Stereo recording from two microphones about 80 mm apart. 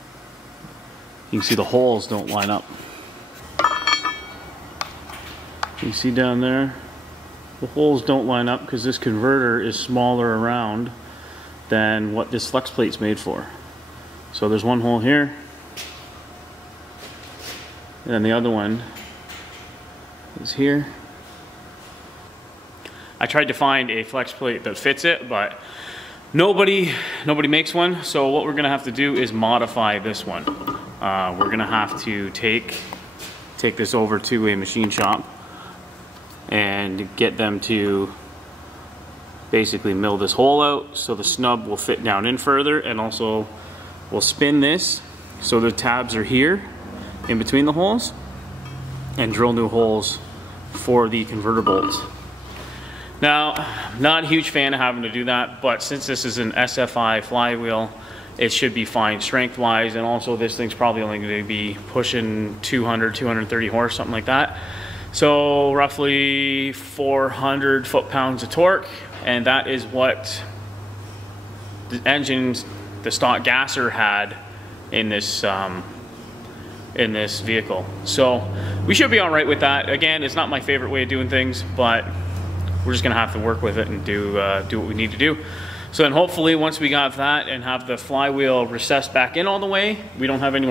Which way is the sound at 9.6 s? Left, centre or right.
Centre.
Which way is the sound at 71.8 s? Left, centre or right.
Centre.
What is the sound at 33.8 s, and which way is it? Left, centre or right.
Speech, right.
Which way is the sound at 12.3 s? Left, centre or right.
Centre.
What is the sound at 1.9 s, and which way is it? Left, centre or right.
Speech, right.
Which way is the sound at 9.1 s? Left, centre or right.
Right.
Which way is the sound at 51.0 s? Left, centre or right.
Right.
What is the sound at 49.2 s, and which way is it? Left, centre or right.
Speech, right.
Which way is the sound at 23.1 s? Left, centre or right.
Centre.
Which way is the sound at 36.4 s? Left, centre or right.
Right.